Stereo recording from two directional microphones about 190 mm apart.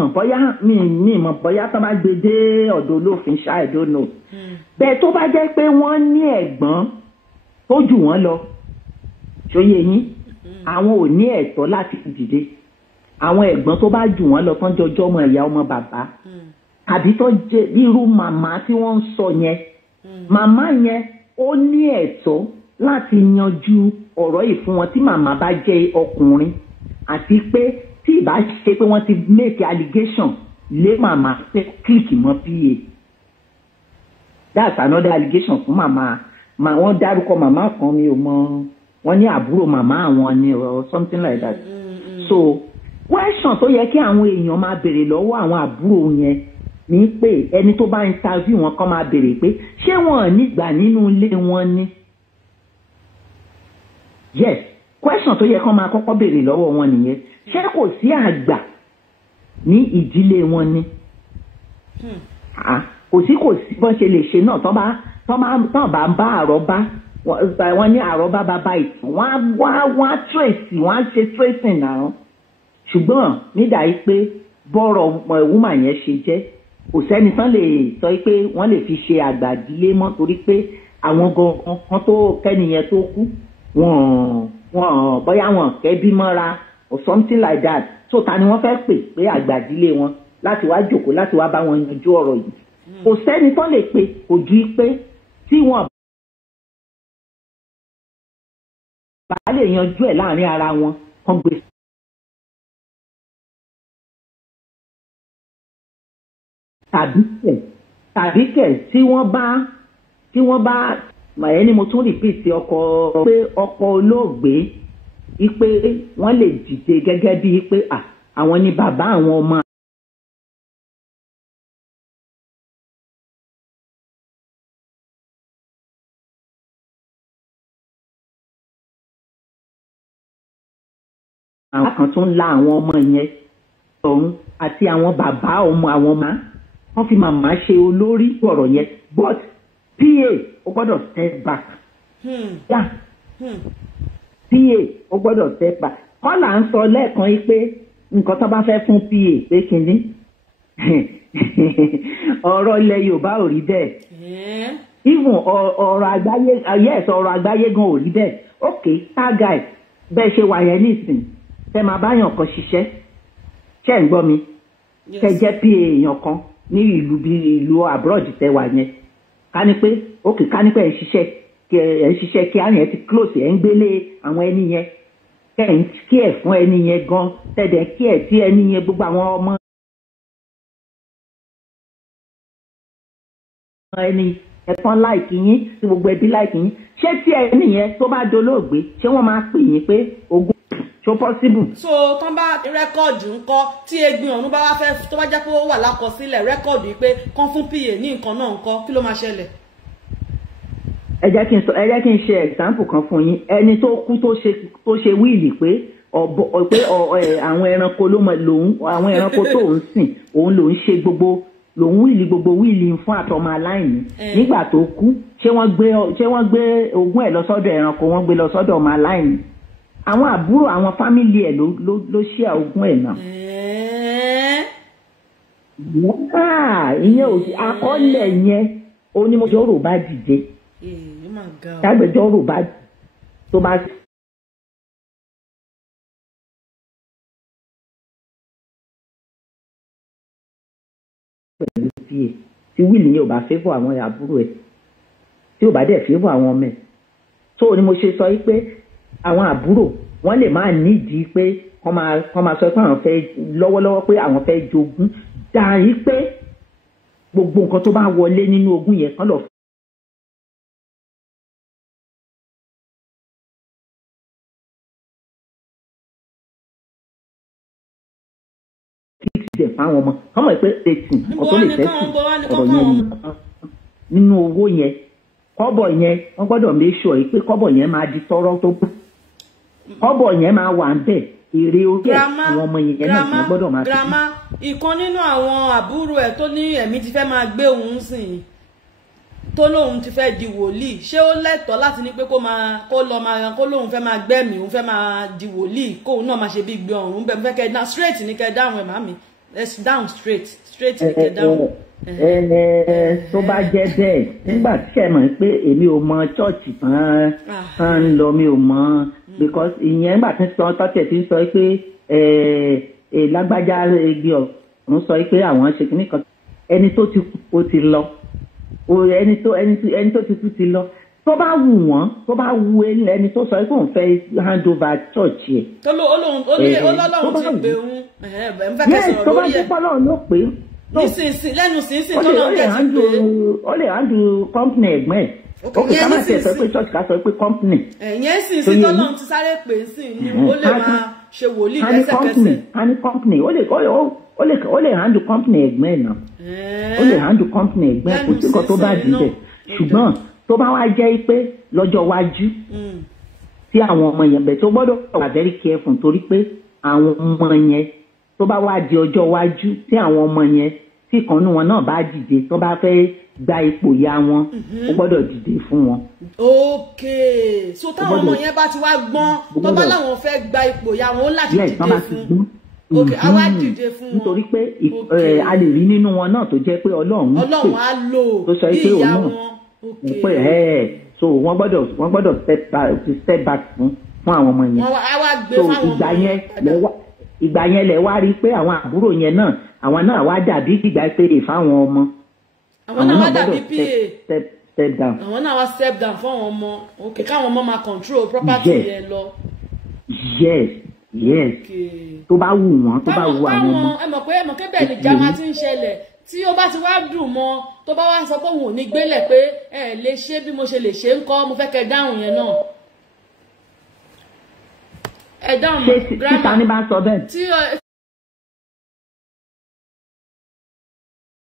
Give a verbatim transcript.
bóyá mi mi mọ̀ bóyá tó bá gbé dé ọ̀dọ̀ olófin ṣá I don't know. Bẹ́ẹ̀ tó bá jẹ́ pé wọ́n ní ẹ̀gbọ́n tó jù wọ́n lọ ṣóyè yín àwọn ò ní ẹ̀tọ́ láti dìde àwọn ẹ̀gbọ́n tó bá jù wọ́n lọ tán jọjọ́ ọmọ ìyá ọmọ bàbá àbí tó jẹ́ irú màmá tí wọ́n ń sọ yẹn màmá yẹn ó ní ẹ̀tọ́ láti yanjú ọ̀rọ̀ yìí fún wọn tí màmá bá jẹ́ ọkùnrin àti pé tí ìbá ṣe pé wọ́n ti make allegation lé màmá pé click mọ́ P A that's another allegation fún màmá mà wọ́n dárúkọ màmá kan mi ò mọ wọ́n ní àbúrò màmá àwọn ni or something like that mm-hmm. so question tó yẹ kí àwọn èèyàn máa béèrè lọ́wọ́ àwọn àbúrò yẹn ní pé ẹni tó bá interview wọn kàn máa béèrè pé ṣé wọn nígbà nínú ilé wọn ni yes question tó yẹ kàn máa kọ́kọ́ béèrè lọ́wọ́ wọn nìyẹn ṣé kò sí àgbà ní ìdílé wọn ni kò sí kò sí bọ́n ṣe lè ṣe náà tán bá tán bá ń bá àrọ́bá wọ́n ní àrọ́bá bàbá ìtàn wọ́n á wọ́n á trace wọ́n á ṣe tracing náà ṣùgbọ́n nídà yìí pé bọ́rọ̀ wúmà yẹn ṣe jẹ́ kò sẹ́ni tán lè sọ pé wọ́n lè fi ṣe àgbà ìdílé mọ́ torí pé àwọn gangan kan tó kẹ́niyẹn tó kú wọ́n wọ́n bóyá wọn kẹ́bí mọ́ra or something like that so ta ni wọ́n fẹ́ pè pé àgbà ìdílé wọn láti wá jókòó láti wá bá wọn yanjú ọ̀rọ̀ yìí kò sẹ́ni tán lè pè kò ju pé tí wọ́n bá lè yanjú ẹ̀ láàrin ara wọn kan gbé. tàbí kẹ̀ tàbí kẹ̀ tí wọ́n bá tí wọ́n bá màá ní mo tún repeat ọkọ pé ọkọ olóògbé ipe wọ́n lè dìde gẹ́gẹ́ bíi pé àwọn ni bàbá àwọn ọmọ. àwọn kan tún la àwọn ọmọ yẹn ọ̀hún àti àwọn bàbá ọmọ àwọn ọmọ wọ́n fi màmá ṣe olórí ọ̀rọ̀ yẹn but P A ó gbọ́dọ̀ step back. Hmm. Yeah. Hmm. P A ó gbọ́dọ̀ step back. kọ́là ń sọ lẹ́ẹ̀kan yìí pé nǹkan tó bá fẹ́ fún P A pé kínní ọ̀rọ̀ ilẹ̀ Yorùbá ò rí bẹ́ẹ̀. even ọ̀rọ̀ àgbáyé yes ọ̀rọ̀ àgbáyé gan ò rí bẹ́ẹ̀. ok tá guy bẹ́ẹ̀ ṣe wà yẹn nísìn tẹ́ máa báyàn kan ṣiṣẹ́ ṣe ń gbọ́ mi tẹ́ jẹ́ P A èèyàn kan ní ìlú bí ìlú abroad tẹ́ wà yẹn ká ní pé ok ká ní pé ẹ̀ ń ṣiṣẹ́ ẹ̀ ń ṣiṣẹ́ kí àyàn ti close ẹ̀ ń gbélé àwọn ẹni yẹn kẹ́ ẹ̀ ń kí ẹ̀ fún ẹni yẹn gan tẹ̀dẹ̀ kí ẹ̀ tí ẹni yẹn gbogbo àwọn ọmọ ẹni ẹ̀tàn láìkì yín tí gbogbo ẹbí láìkì yín ṣé tí ẹni yẹn tó bá dolóògbé ṣé wọ́n máa pè yín pé ogún so possible. so tán bá rẹ́kọ̀dù ńkọ́ tí egbin ọ̀run bá wá fẹ́ tó bá jẹ́ pé ó wà lákọsílẹ̀ rẹ́kọ̀dù yìí pé kán fún P A ní nǹkan náà ńkọ́ kí ló máa ṣẹlẹ̀. ẹ jẹ́ kí n sọ ẹ jẹ́ kí n ṣe example kan fún yín ẹni tó kú tó ṣe tó ṣe wíìlì pé ọ̀bọ pé àwọn ẹranko ló mọ lòun àwọn ẹranko tó ń sìn òun lòun ṣe gbogbo lòun wíìlì gbogbo wíìlì fún àtọmọ aláìní nígbà tó kú ṣé wọ́n gbé ṣé wọ́n gbé ogún ẹ̀ lọ sọ́dọ̀ ẹranko wọ́n gbé lọ sọ́dọ̀ ọmọ aláìní àwọn àbúrò àwọn fámìlì ẹ̀ ló ló ló ṣe ogún ẹ̀ náà. ìyẹn ò sí àkọọ́lẹ̀ yẹn onímọ̀jọ́rò bá dìde tágbẹ̀jọ́rò bá tó bá pẹ̀lú tiẹ̀ tí wíìlì yẹn ò bá fẹ́fọ́ àwọn àbúrò ẹ̀ tí ò bá dẹ̀ fẹ́fọ́ àwọn ọmọ ẹ̀ tó ni mo ṣe sọ pé àwọn àbúrò wọ́n lè máa nídìí pé wọ́n máa wọ́n máa sọ pé àwọn fẹ́ lọ́wọ́lọ́wọ́ pé àwọn fẹ́ jogún dàrí pé gbogbo nǹkan tó bá wọlé nínú ogún yẹn kán lọ fíìsì ẹ̀ fáwọn ọmọ wọ́n mọ̀ pé ètò nǹkan tó lè fẹ́ sí ọ̀rọ̀ yẹn nínú owó yẹn kọ́bọ̀ yẹn wọ́n gbọ́dọ̀ make sure pé kọ́bọ̀ yẹn máa di tọ́rọ́ tó kù kọ́bọ̀ yẹn máa wà ń bẹ̀ èrè orí ẹ̀ àwọn ọmọ yẹn náà gbọ́dọ̀ máa fi. Grandma ìkan nínú àwọn àbúrò ẹ̀ tó ní ẹ̀mí ti fẹ́ máa gbé òun sìn tó lóun ti fẹ́ di wòlíì ṣé ó lẹ́tọ̀ọ́ láti ní pé kó máa kó lọ máa kó lóun fẹ́ máa gbẹ́mìí òun fẹ́ máa di wòlíì kóun náà máa ṣe bí gbé ọ̀run bẹ́ẹ̀ fẹ́ kẹ́ straight ní kẹ́ dáhùn ẹ̀ màmí let's down straight straight ní kẹ́ dáhùn. tó bá jẹ́ bẹ́ẹ̀ nígbà tí ẹ mọ̀ pé èmi ò mọ ṣọ́ọ̀ṣì tán tán ń lọ mi ò mọ because ìyẹn nígbà tí sọ tọ́tẹ̀ tí ń sọ pé lágbájá igi ọ̀hún sọ pé àwọn ṣe kìíní kan ẹni tó ti kú ó ti lọ ẹni tó ẹni tó ti kú ti lọ tó bá wù wọ́n tó bá wù ẹni tó sọ pé òun fẹ́ hand over church ẹ̀. tó ló olóhùn ó ní ọlọ́run ti gbé òun ẹ̀ ń fẹ́ kẹsàn-án lórí ẹ̀. tó bá jẹ́ pọ́lọ́run ló pé. nísinsìnyí lẹ́nu sínsìn tó lọ́n kẹ́sì pé. ó lè handle company ẹ̀gbọ́n ẹ̀. ó kì í ká má tiẹ̀ sọ pé church ká sọ pé company. ẹ̀yẹ́ sínsìn tó lọ́n ti sáré pè é sí ni ó lè máa ṣe wòlíì lẹ́sẹ̀kẹsẹ̀. a ní company ó lè ó lè ó lè handle company ẹ̀gbọ́n ẹ̀ náà ó lè handle company ẹ̀gbọ́n ẹ̀ kò sí nǹkan tó bá dìde ṣùgbọ́n tó bá wá jẹ́ pé lọ́jọ́ wájú tí àwọn ọmọ yẹn bẹ̀ tó gbọ́dọ̀ wà very careful torí pé àwọn ọmọ yẹn tó bá wá di ọjọ́ wájú tí àwọn ọmọ yẹn tí ìkànnì wọn náà bá dìde tó bá fẹ́ gba ipò ya wọn ó gbọ́dọ̀ dìde fún wọn. ok so táwọn ọmọ yẹn bá ti wá gbọ́n tó bá láwọn fẹ́ gba ipò ya wọn ó láti dìde fún ok àwa dìde fún wọn nítorí pé a lè rí nínú wọn náà tó jẹ́ pé Ọlọ́run Ọlọ́run á lò bí ìyá wọn pé ẹ so wọ́n gbọ́dọ̀ wọ́n gbọ́dọ̀ step back step back fún fún àwọn ọmọ yẹn so ìgbà yẹn lẹ wá ìgbà yẹn lẹ wá rí pé àwọn àbúrò yẹn náà àwọn náà wá dàbí ìgbà pé fáwọn ọmọ àwọn náà wá dàbí pa step step down àwọn náà wá step down fún àwọn ọmọ ok káwọn ọmọ máa control property yẹn lọ. yes yes tó bá wù wọ́n tó bá wù àwọn ọmọ. ẹ mọ̀ pé ẹ mọ̀ pé bẹ́ẹ̀ ni jama ti ń ṣẹlẹ̀ tí ó bá ti wá dùn mọ́ tó bá wá sọ pé òun ò ní gbélẹ̀ pé ẹ lè ṣe bí mo ṣe lè ṣe ń kọ́ mo fẹ́ kẹ́ dáhùn yẹn náà. ẹ dáhùn mọ́ grandma títa ní bá sọ bẹ́ẹ̀.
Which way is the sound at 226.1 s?
15° left (ahead or behind).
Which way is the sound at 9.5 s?
15° left (ahead or behind).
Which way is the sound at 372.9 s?
40° right (ahead or behind).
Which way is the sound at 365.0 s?
15° left (ahead or behind).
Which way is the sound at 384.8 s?
40° right (ahead or behind).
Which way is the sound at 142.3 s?
40° right (ahead or behind).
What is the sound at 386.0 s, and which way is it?
A man's voice, 15° left (ahead or behind).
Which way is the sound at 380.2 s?
15° left (ahead or behind).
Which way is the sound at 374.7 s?
15° left (ahead or behind).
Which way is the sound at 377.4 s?
40° right (ahead or behind).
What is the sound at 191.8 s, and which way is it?
A woman's voice, 40° right (ahead or behind).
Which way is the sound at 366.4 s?
40° right (ahead or behind).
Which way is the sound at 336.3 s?
10° left (ahead or behind).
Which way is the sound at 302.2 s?
10° left (ahead or behind).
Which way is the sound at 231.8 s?
15° left (ahead or behind).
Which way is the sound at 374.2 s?
15° left (ahead or behind).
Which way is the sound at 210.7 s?
15° left (ahead or behind).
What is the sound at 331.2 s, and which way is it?
A woman's voice, 45° right (ahead or behind).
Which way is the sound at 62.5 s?
15° left (ahead or behind).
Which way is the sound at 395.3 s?
40° right (ahead or behind).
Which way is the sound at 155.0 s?
15° left (ahead or behind).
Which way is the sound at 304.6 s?
15° left (ahead or behind).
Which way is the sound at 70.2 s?
15° left (ahead or behind).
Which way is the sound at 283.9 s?
40° right (ahead or behind).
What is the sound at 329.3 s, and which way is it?
A man's voice, 15° left (ahead or behind).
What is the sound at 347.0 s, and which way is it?
A man's voice, 20° left (ahead or behind).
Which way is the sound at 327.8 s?
40° right (ahead or behind).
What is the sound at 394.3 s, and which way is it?
A man's voice, 15° left (ahead or behind).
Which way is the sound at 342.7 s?
15° left (ahead or behind).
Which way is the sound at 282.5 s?
15° left (ahead or behind).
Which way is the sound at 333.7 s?
15° left (ahead or behind).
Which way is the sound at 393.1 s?
40° right (ahead or behind).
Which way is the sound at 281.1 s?
15° left (ahead or behind).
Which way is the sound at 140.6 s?
15° left (ahead or behind).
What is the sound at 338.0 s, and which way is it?
A woman's voice, 40° right (ahead or behind).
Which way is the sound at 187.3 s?
15° left (ahead or behind).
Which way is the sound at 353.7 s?
15° left (ahead or behind).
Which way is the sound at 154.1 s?
40° right (ahead or behind).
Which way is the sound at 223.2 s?
45° right (ahead or behind).